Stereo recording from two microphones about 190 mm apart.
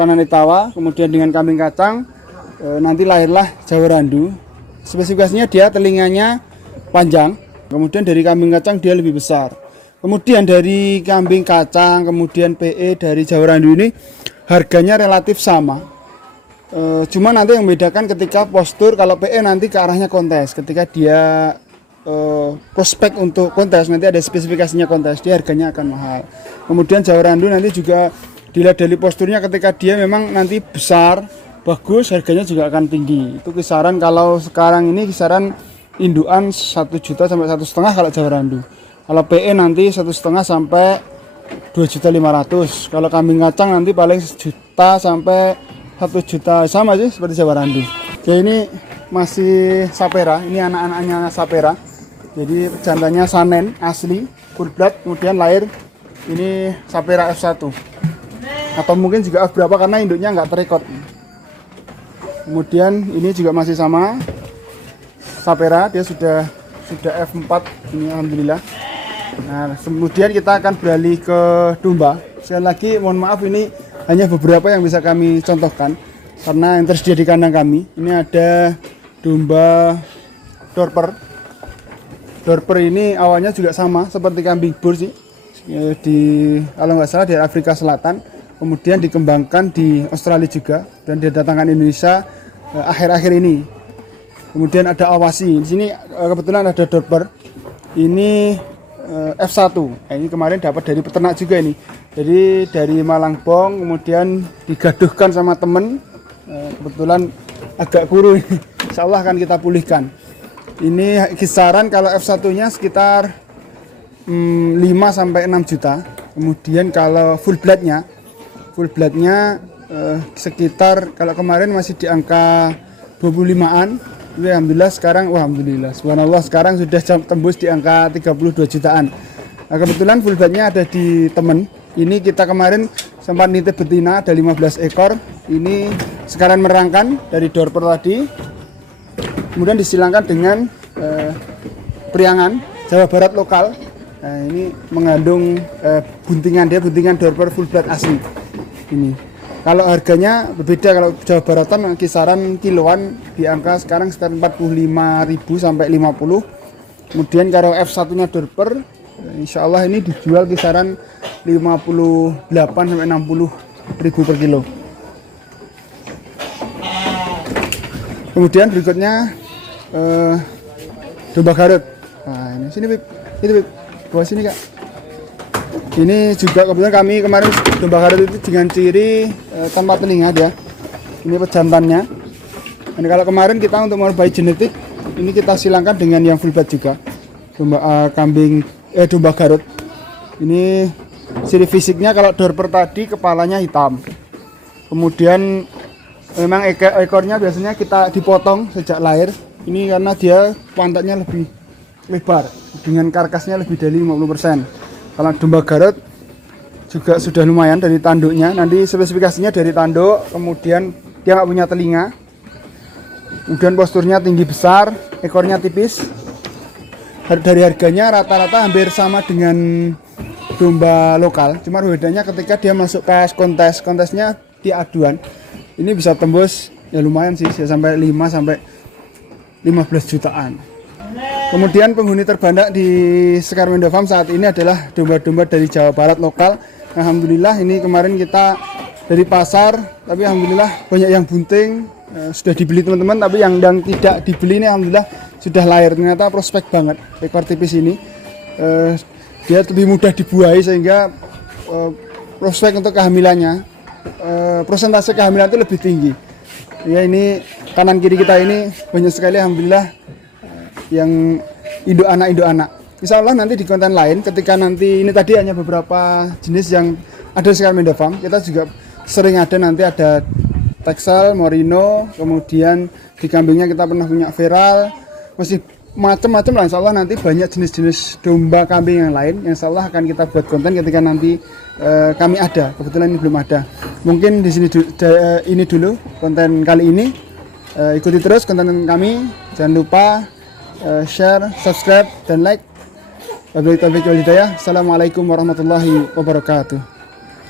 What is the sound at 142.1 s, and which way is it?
A man's voice, 30° left (ahead or behind).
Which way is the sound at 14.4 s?
55° left (ahead or behind).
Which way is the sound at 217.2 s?
45° left (ahead or behind).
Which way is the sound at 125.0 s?
50° left (ahead or behind).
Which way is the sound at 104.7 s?
20° left (ahead or behind).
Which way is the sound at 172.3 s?
55° left (ahead or behind).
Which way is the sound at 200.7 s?
50° left (ahead or behind).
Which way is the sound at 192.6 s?
5° right (ahead or behind).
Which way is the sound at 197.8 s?
25° left (ahead or behind).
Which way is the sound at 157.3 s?
40° left (ahead or behind).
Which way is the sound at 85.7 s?
45° left (ahead or behind).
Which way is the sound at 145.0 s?
40° left (ahead or behind).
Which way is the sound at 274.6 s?
50° left (ahead or behind).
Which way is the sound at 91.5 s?
50° left (ahead or behind).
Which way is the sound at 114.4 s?
50° left (ahead or behind).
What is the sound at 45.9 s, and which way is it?
Speech, 30° left (ahead or behind).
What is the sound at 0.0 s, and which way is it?
A man's voice, 35° left (ahead or behind).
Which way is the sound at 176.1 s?
50° left (ahead or behind).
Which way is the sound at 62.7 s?
25° right (ahead or behind).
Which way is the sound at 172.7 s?
50° left (ahead or behind).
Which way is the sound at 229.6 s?
50° left (ahead or behind).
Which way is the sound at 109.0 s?
45° left (ahead or behind).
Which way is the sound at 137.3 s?
35° left (ahead or behind).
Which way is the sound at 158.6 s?
35° left (ahead or behind).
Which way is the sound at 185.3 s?
45° left (ahead or behind).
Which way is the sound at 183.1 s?
40° left (ahead or behind).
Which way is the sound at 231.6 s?
50° left (ahead or behind).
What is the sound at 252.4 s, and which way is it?
A man's voice, 50° left (ahead or behind).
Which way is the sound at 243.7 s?
35° left (ahead or behind).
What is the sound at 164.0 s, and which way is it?
Speech, 45° left (ahead or behind).